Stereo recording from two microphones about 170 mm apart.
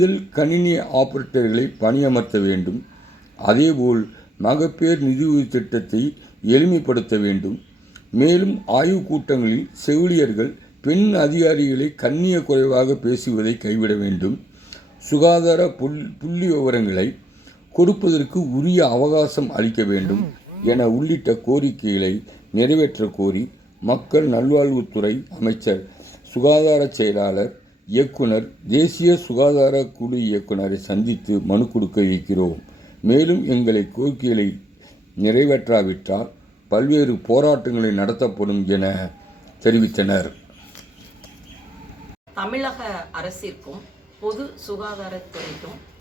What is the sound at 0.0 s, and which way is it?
Speech, 20° left (ahead or behind).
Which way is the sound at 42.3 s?
5° right (ahead or behind).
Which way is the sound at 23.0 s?
20° left (ahead or behind).